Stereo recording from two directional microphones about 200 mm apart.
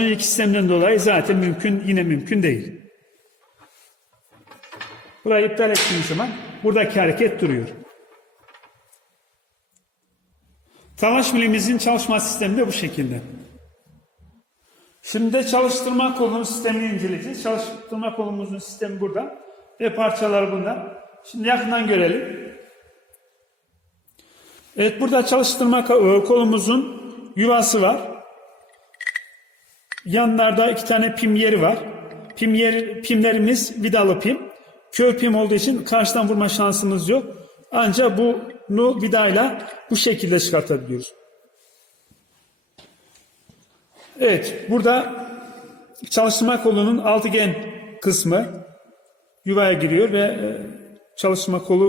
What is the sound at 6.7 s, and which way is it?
A man's voice, 40° left (ahead or behind).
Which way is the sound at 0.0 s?
35° left (ahead or behind).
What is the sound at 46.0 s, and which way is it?
A man's voice, 25° left (ahead or behind).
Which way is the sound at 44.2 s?
20° left (ahead or behind).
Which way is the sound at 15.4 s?
30° left (ahead or behind).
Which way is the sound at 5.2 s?
35° left (ahead or behind).